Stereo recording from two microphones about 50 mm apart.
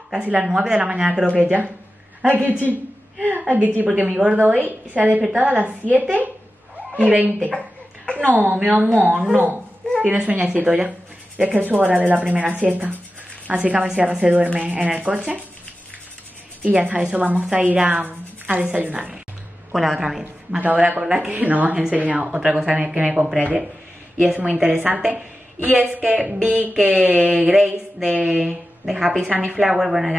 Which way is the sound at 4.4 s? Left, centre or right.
Right.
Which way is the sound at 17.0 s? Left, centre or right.
Right.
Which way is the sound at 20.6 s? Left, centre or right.
Right.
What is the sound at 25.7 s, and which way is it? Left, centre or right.
Speech, right.